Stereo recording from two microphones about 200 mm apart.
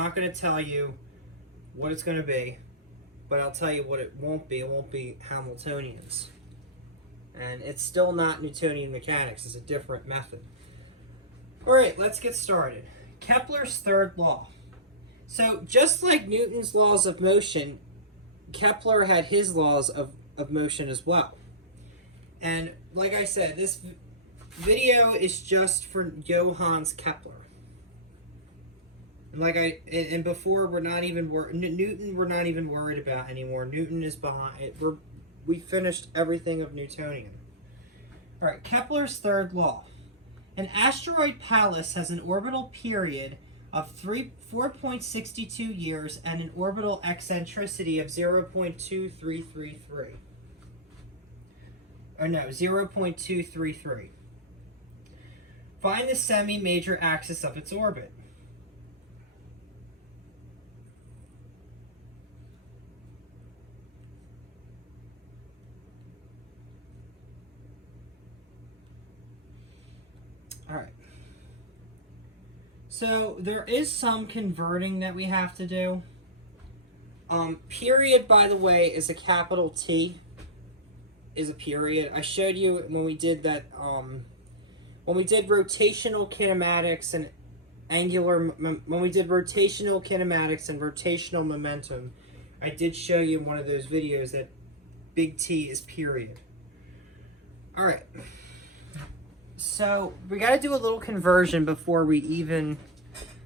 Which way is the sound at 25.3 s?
35° right (ahead or behind).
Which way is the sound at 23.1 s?
30° right (ahead or behind).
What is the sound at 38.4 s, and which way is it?
Speech, 35° right (ahead or behind).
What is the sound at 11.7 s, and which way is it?
Speech, 30° right (ahead or behind).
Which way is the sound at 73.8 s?
25° right (ahead or behind).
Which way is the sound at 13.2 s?
50° right (ahead or behind).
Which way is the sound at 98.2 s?
55° left (ahead or behind).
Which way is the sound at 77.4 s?
35° right (ahead or behind).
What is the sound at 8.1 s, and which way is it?
Speech, 20° right (ahead or behind).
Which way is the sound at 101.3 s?
Centre (ahead or behind).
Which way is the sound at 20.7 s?
25° right (ahead or behind).